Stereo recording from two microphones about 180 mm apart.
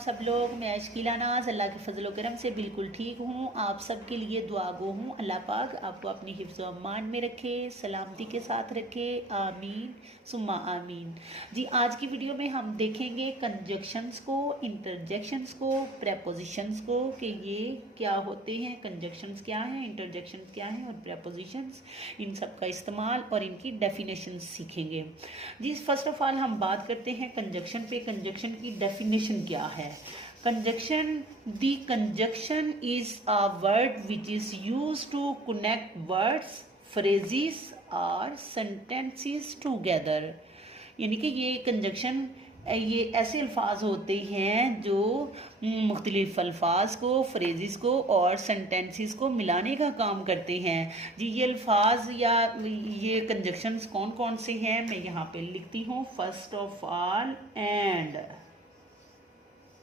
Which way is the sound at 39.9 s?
35° right (ahead or behind).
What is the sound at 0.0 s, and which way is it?
Speech, 35° right (ahead or behind).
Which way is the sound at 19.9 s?
30° right (ahead or behind).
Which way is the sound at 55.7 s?
25° right (ahead or behind).